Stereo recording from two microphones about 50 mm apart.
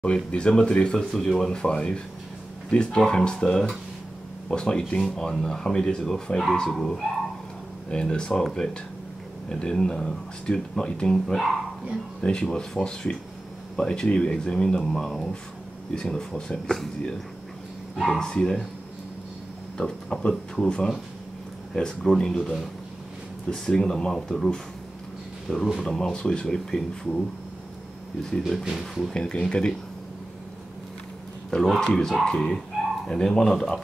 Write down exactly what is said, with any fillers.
Okay, December thirty-first, two thousand fifteen. This dwarf hamster was not eating on uh, how many days ago? Five days ago, and uh, saw a vet, and then uh, still not eating, right? Yeah. Then she was force feed, but actually we examine the mouth using the forceps. It's easier. You can see there, the upper tooth huh, has grown into the the ceiling of the mouth, the roof, the roof of the mouth. So it's very painful. You see, very painful. Can can you get it? The lower teeth is okay, and then one of the upper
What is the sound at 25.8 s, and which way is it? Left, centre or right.
Speech, centre.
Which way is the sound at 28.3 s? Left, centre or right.
Centre.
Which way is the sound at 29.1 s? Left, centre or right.
Centre.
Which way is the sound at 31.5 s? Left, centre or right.
Centre.